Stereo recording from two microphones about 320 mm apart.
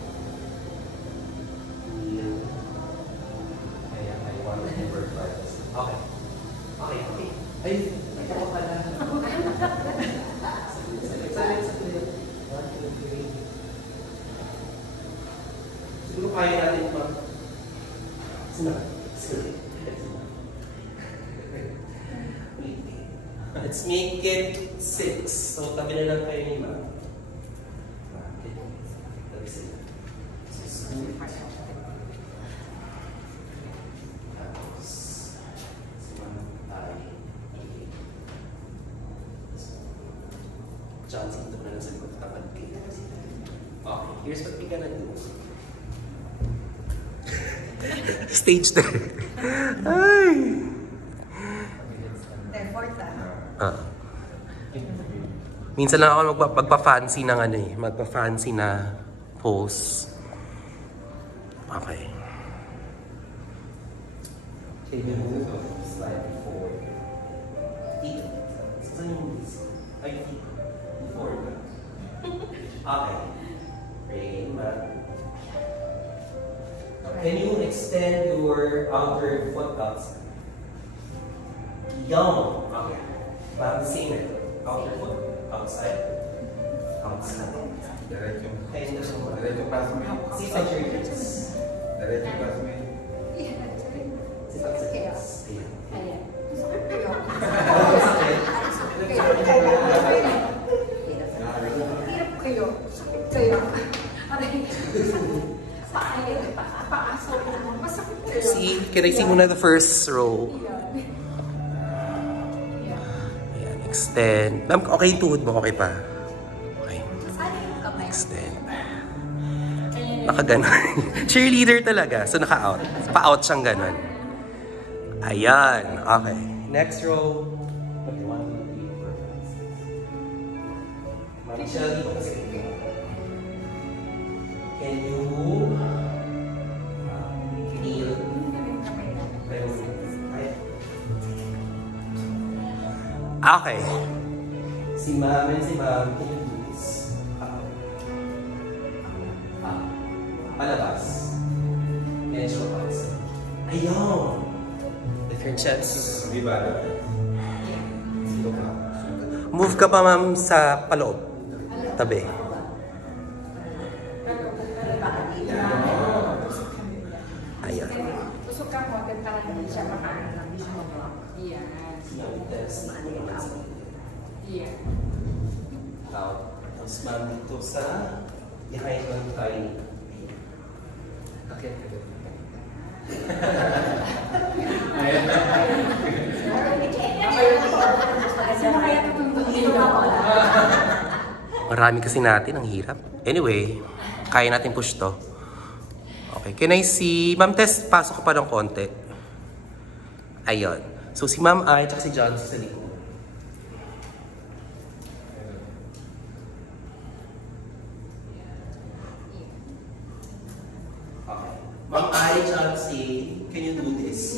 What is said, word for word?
Kaya I want to never try this. Okay. Okay, okay. Ay, ito ko pala. Saglit, saglit, saglit, saglit. One, two, three. Siguro kaya natin pa. Sinag. Saglit. Let's make it six. So, tabi na lang kayo ni Ma. Tabi sila. Tapos, si Ma tayo. Chance ito na lang sa likod. Tapad kayo. Okay, here's what we gonna do. Stage there. Ay! Ah. Minsan lang ako magpa magpa-fancy ng ano eh, magpa-fancy na pose. Okay. Okay, we move slightly forward. Dito. Saan yung dito? Ay, dito. Forward. Okay. Ready, ma? Can you extend your outer foot outside? Young. Okay. But the same method. Outer foot. Outside. Outside. Diretso. Diretso pass me. See if I your hips. Diretso pass me. Yeah. See if I your hips. Ayan. Masakit kayo. Masakit. Hirap kayo. Sakit kayo. See, can I see muna the first row? Ayan, extend. Ma'am, okay tuhod mo? Okay pa? Okay. Extend. Nakaganon. Cheerleader talaga. So, naka-out. Pa-out siyang ganon. Ayan. Okay. Next row. Okay, one, two, three, four, five, six. Ma'am, siya dito kasi. Can you uh, kneel? Okay. Si Ma'am and si Ma'am, can you do this? Up. Up. Palabas. Medyo outside. Ayun! Different chest. Move ka pa, Ma'am, sa paloob. Tabi. Ayan. Tusok ka mo, agad ka lang hindi siya makaano lang, hindi siya mag-rock. Ayan. Ayan. Out. Tapos Ma'am dito sa behind one thigh. Okay. Ayan. Marami kasi natin, ang hirap. Anyway, kaya natin push to. Okay, can I see? Ma'am Tess, pasok ka pa ng konti. Ayun. So si Ma'am Ai at si John sa likod. Okay. Ma'am Ai, John, say, can you do this?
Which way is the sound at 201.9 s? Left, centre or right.
Left.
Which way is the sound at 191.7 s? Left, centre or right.
Centre.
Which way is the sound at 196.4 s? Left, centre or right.
Centre.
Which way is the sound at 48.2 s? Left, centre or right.
Right.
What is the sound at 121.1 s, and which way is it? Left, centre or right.
Speech, centre.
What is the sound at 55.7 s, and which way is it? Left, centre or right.
Speech, centre.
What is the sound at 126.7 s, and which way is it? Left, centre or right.
Speech, left.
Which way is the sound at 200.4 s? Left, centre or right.
Centre.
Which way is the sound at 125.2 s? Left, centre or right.
Centre.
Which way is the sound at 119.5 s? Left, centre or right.
Centre.